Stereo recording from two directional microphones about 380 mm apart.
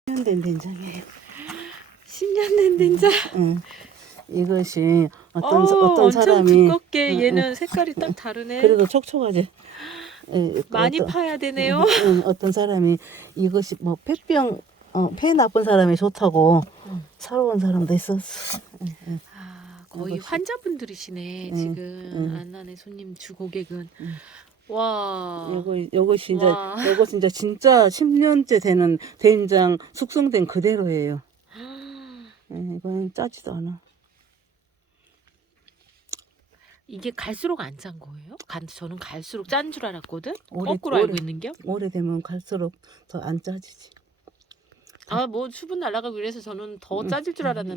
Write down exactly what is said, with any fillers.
십 년 된 된장이에요. 십 년 된 된장. 응, 응. 이것이 어떤, 오, 어떤 엄청 사람이 두껍게 응, 얘는 응. 색깔이 딱 다르네. 그래도 촉촉하지. 에, 많이 어떤, 파야 되네요. 응, 응. 어떤 사람이 이것이 뭐 폐병 어, 폐 나쁜 사람이 좋다고 응. 사러 온 사람도 있었어. 응, 응. 아, 거의 이것이. 환자분들이시네. 응, 지금 응. 안나네 손님 주고객은. 응. 와. 요거 요거 진짜 와. 요거 진짜 진짜 십 년째 되는 된장 숙성된 그대로예요. 네, 이건 짜지도 않아. 이게 갈수록 안 짠 거예요? 간, 저는 갈수록 짠 줄 알았거든. 오래, 거꾸로 오래, 알고 있는겨? 오래되면 갈수록 더 안 짜지지. 아, 뭐 수분 날아가고 이래서 저는 더 짜질 줄 알았는데.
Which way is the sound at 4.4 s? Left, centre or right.
Centre.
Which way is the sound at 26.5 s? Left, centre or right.
Centre.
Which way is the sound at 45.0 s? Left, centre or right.
Centre.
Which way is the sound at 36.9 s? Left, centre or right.
Centre.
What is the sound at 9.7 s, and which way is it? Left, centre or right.
Speech, centre.